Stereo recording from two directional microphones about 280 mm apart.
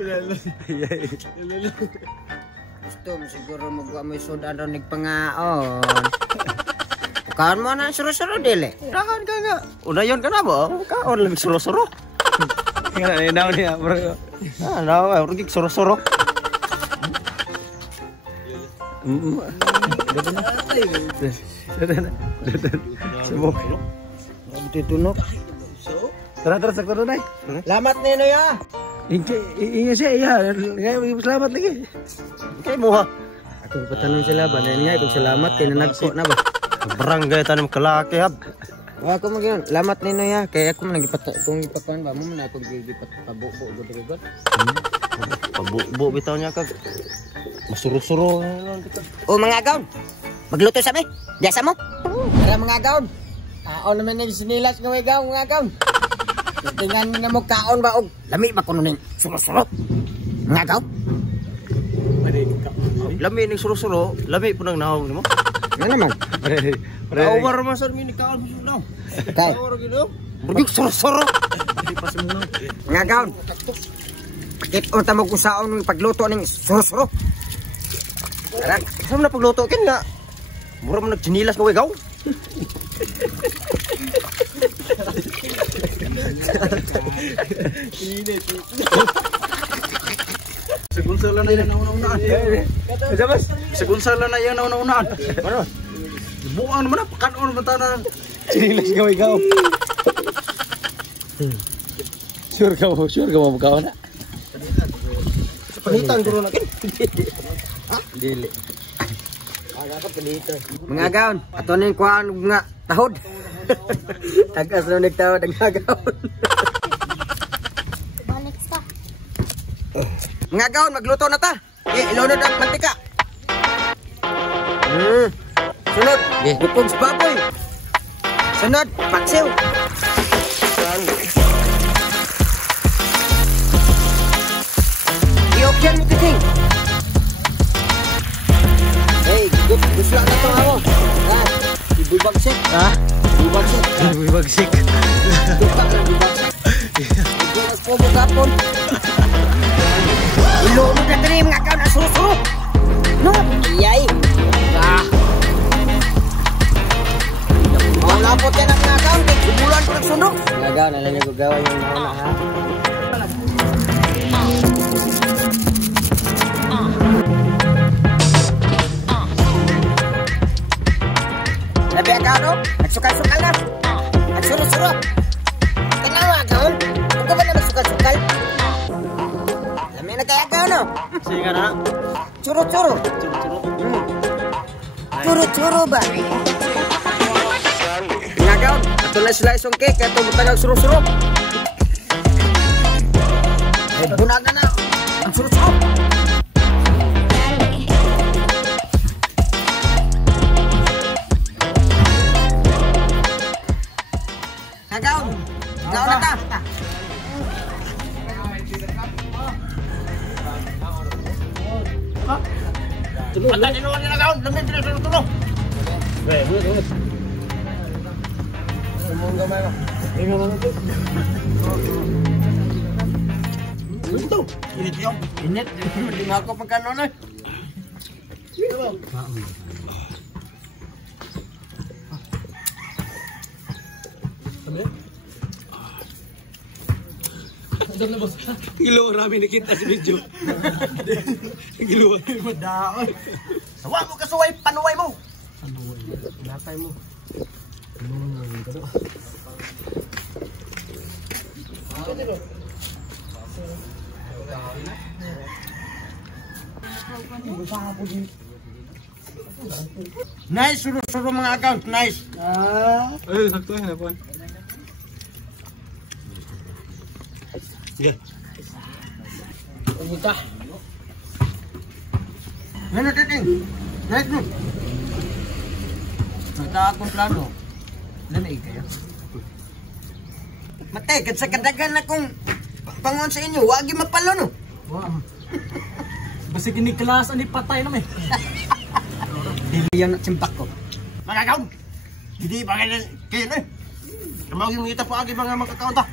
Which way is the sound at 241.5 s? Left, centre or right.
Left.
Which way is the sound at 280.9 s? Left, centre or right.
Centre.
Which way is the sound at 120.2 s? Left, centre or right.
Centre.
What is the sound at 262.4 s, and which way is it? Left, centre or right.
Speech, right.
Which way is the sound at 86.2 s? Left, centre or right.
Centre.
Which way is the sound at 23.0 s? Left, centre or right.
Centre.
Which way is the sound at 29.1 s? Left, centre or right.
Centre.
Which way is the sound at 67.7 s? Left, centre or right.
Centre.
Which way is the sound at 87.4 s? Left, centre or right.
Centre.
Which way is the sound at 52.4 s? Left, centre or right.
Centre.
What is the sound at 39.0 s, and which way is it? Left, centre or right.
Speech, centre.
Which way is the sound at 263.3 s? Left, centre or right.
Centre.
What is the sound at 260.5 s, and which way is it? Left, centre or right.
A man's voice, centre.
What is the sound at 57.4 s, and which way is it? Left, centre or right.
Speech, centre.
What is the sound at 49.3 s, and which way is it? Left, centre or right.
Speech, centre.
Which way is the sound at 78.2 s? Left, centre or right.
Centre.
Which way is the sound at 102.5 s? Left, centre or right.
Centre.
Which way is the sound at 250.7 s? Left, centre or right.
Right.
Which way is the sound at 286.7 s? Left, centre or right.
Centre.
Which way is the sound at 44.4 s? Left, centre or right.
Centre.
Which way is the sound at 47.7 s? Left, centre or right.
Right.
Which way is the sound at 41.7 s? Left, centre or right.
Right.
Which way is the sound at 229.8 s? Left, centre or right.
Left.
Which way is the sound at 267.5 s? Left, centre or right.
Left.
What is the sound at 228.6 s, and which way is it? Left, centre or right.
Speech, right.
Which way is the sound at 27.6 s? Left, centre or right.
Right.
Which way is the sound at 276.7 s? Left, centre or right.
Centre.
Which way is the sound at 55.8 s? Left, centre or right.
Centre.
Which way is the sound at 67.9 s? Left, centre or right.
Left.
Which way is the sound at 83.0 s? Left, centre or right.
Centre.